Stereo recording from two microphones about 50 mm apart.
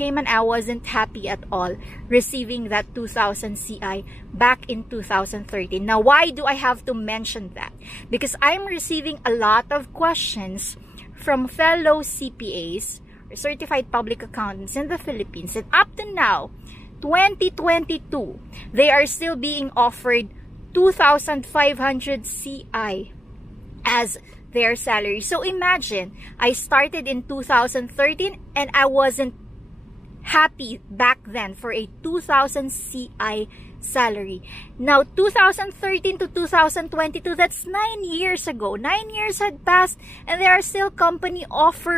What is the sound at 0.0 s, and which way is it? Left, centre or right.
A woman's voice, left.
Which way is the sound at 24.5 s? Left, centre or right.
Left.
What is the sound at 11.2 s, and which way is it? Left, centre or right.
A woman's voice, left.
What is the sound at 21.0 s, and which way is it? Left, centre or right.
A woman's voice, left.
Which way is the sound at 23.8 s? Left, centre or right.
Left.